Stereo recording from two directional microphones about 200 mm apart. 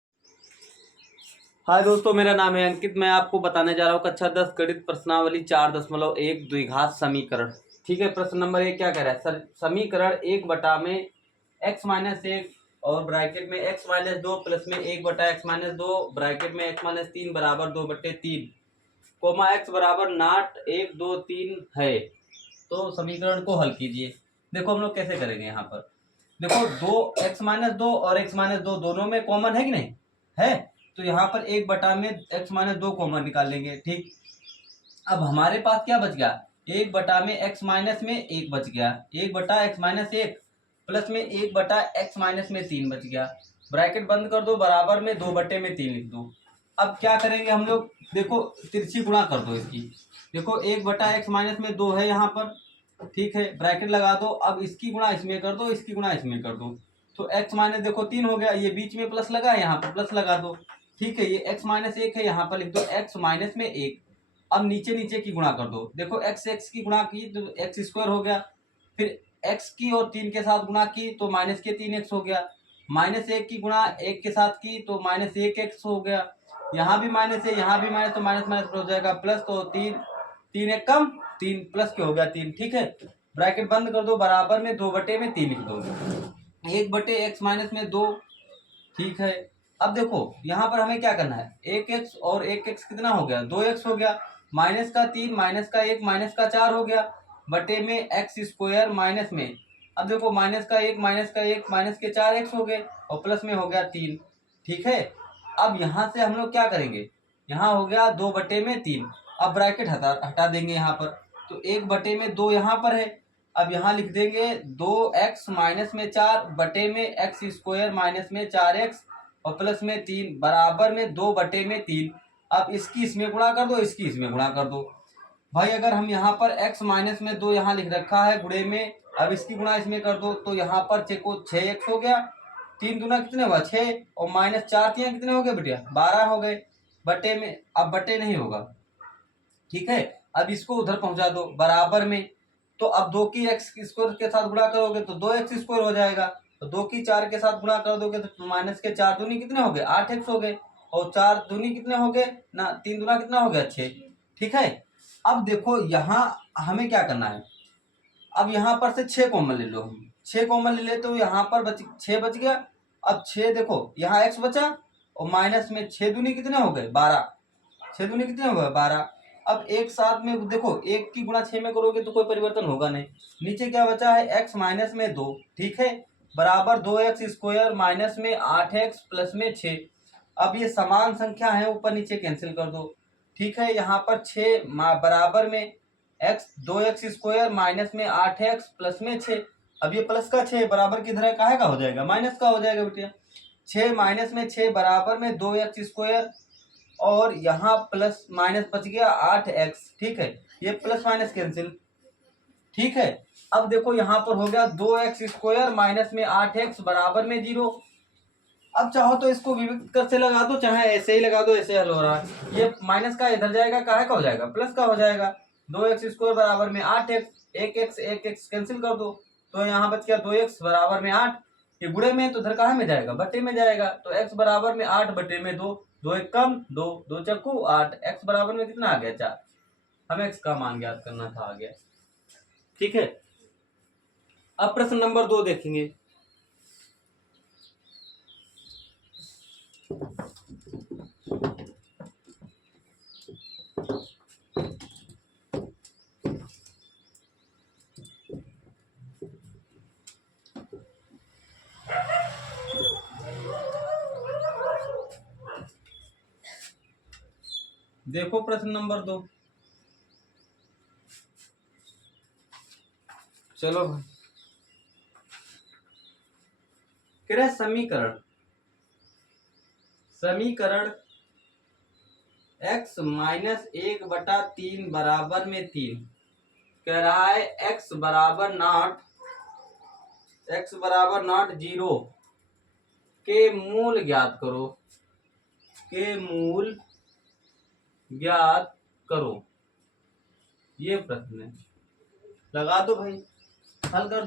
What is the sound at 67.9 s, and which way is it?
Speech, 20° left (ahead or behind).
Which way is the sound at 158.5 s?
15° left (ahead or behind).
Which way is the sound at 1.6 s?
15° right (ahead or behind).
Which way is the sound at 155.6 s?
20° left (ahead or behind).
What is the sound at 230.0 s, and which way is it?
Speech, 10° left (ahead or behind).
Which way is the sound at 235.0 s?
40° left (ahead or behind).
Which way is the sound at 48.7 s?
20° left (ahead or behind).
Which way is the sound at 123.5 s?
15° left (ahead or behind).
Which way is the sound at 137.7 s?
15° left (ahead or behind).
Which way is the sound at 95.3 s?
15° left (ahead or behind).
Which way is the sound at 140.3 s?
15° left (ahead or behind).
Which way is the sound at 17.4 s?
35° left (ahead or behind).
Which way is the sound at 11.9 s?
15° left (ahead or behind).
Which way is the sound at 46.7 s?
20° left (ahead or behind).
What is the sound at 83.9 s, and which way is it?
Speech, 15° left (ahead or behind).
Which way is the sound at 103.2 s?
15° left (ahead or behind).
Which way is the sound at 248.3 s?
10° right (ahead or behind).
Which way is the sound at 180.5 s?
15° left (ahead or behind).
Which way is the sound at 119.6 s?
15° left (ahead or behind).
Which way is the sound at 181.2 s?
15° left (ahead or behind).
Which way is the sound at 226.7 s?
10° left (ahead or behind).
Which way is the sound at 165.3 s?
15° left (ahead or behind).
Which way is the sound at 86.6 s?
20° left (ahead or behind).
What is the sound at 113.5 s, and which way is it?
A man's voice, 20° left (ahead or behind).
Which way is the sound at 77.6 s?
20° left (ahead or behind).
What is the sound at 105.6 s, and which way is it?
Speech, 15° left (ahead or behind).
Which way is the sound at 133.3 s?
15° left (ahead or behind).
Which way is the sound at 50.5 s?
20° left (ahead or behind).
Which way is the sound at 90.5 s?
15° left (ahead or behind).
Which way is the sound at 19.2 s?
35° left (ahead or behind).